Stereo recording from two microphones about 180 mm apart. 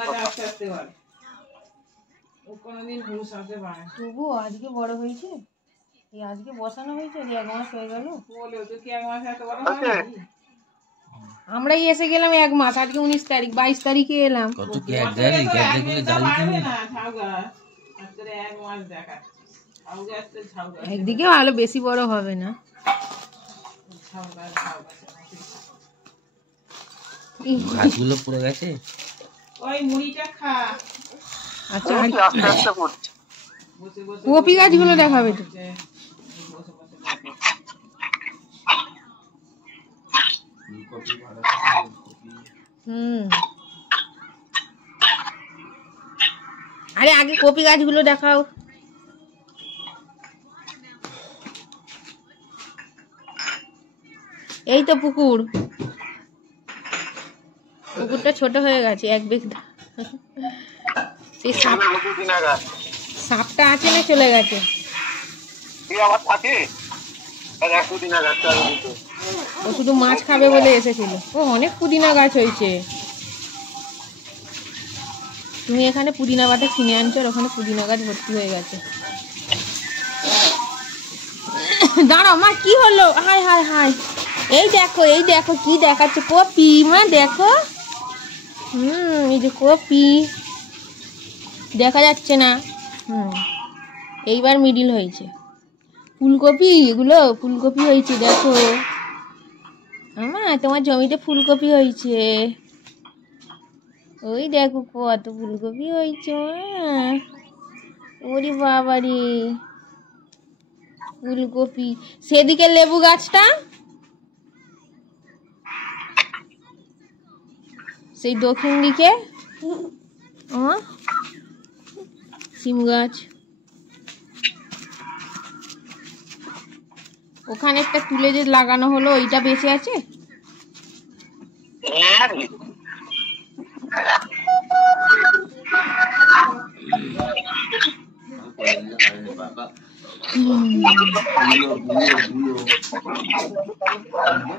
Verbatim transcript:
আস্তে আস্তে বলে ও কোনোদিন হুঁশ আসতে পারে তবু আজকে বড় হয়েছে এই আজকে বসানো হয়েছে যে এক মাস হয়ে গেল বলে তো কি এক মাস এত বড় হয় আমরাই এসে গেলাম এক মাস আজকে উনিশ তারিখ বাইশ তারিখে এলাম কত কি এক জায়গায় গ্যাসগুলো জ্বালিয়ে না ঝাউগা আজকে এক মাস দেখা ঝাউগা আসতে ঝাউগা একদিকে ভালো বেশি বড় হবে না ঝাউগা ঝাউগা এই গাছগুলো পুরো গেছে ওই মুড়িটা খা আচ্ছা আস্তে আস্তে পড়ছে কপি গাছগুলো দেখাবে তো হুম আরে আগে কপি গাছগুলো দেখাও এই তো পুকুর পুকুরটা ছোট হয়ে গেছে এক বেগটা সেই সাপ সাপটা আছে না চলে গেছে ও শুধু মাছ খাবে বলে এসেছিল ও অনেক পুদিনা গাছ হয়েছে তুমি এখানে পুদিনা বাটা কিনে আনছো আর ওখানে পুদিনা গাছ ভর্তি হয়ে গেছে দাঁড়াও মা কি হলো হাই হাই হাই এই দেখো এই দেখো কি দেখাচ্ছে কপি মা দেখো হুম এই যে কপি দেখা যাচ্ছে না হুম এইবার মিডিল হয়েছে ফুলকপি এগুলো ফুলকপি হয়েছে দেখো আমা তোমার জমিতে ফুলকপি হয়েছে ওই দেখো কত ফুলকপি হয়েছে ওরে বাবা রে ফুলকপি সেদিকে লেবু গাছটা সেই দক্ষিণ দিকে সিম গাছ ওখানে একটা তুলে যে লাগানো হলো ওইটা বেঁচে আছে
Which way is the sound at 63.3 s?
35° left (ahead or behind).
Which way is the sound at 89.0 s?
25° left (ahead or behind).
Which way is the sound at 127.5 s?
25° left (ahead or behind).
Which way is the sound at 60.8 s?
5° left (ahead or behind).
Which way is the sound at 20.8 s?
15° left (ahead or behind).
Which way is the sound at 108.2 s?
25° left (ahead or behind).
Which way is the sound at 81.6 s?
25° left (ahead or behind).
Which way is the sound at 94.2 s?
30° left (ahead or behind).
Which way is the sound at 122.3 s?
25° left (ahead or behind).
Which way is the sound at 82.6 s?
35° left (ahead or behind).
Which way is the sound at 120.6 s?
20° left (ahead or behind).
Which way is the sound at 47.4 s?
35° left (ahead or behind).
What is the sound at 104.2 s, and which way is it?
A woman's voice, 25° left (ahead or behind).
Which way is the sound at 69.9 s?
30° left (ahead or behind).